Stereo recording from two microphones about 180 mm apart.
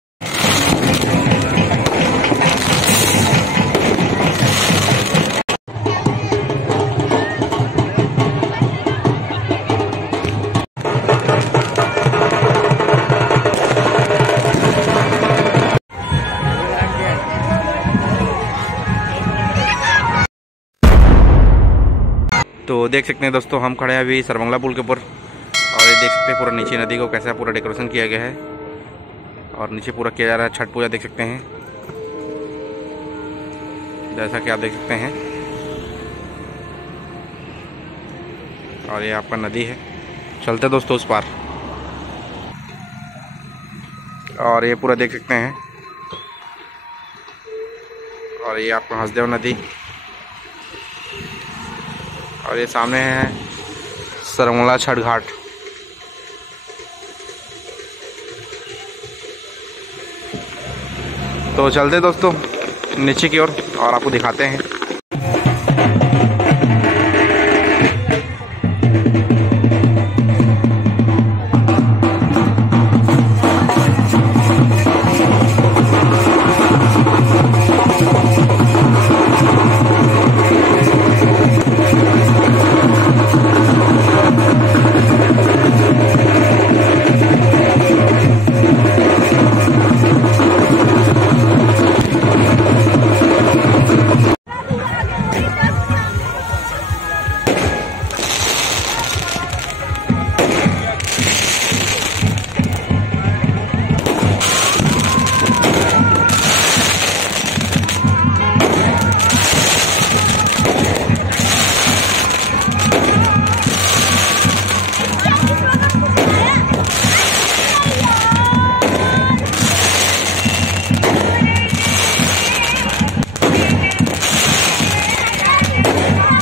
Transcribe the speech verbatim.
तो देख सकते हैं दोस्तों, हम खड़े हैं अभी सरबंगला पुल के ऊपर और ये देख सकते हैं पूरा नीचे नदी को कैसा पूरा डेकोरेशन किया गया है और नीचे पूरा किया जा रहा है छठ पूजा। देख सकते हैं जैसा कि आप देख सकते हैं, और ये आपका नदी है। चलते दोस्तों उस पार, और ये पूरा देख सकते हैं, और ये आपका हंसदेव नदी, और ये सामने है सरबंगला छठ घाट। तो चलते दोस्तों नीचे की ओर और आपको दिखाते हैं।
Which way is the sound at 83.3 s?
20° left (ahead or behind).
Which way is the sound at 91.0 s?
20° left (ahead or behind).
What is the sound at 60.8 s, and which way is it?
Vehicle, 35° right (ahead or behind).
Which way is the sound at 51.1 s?
35° right (ahead or behind).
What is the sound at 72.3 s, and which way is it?
Music, 20° left (ahead or behind).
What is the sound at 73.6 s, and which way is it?
Music, centre (ahead or behind).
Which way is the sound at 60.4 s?
35° right (ahead or behind).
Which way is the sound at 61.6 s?
Centre (ahead or behind).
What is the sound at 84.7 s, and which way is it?
Music, 30° left (ahead or behind).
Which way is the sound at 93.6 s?
25° left (ahead or behind).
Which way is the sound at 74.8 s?
20° left (ahead or behind).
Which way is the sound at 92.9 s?
35° left (ahead or behind).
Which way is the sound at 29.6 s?
5° right (ahead or behind).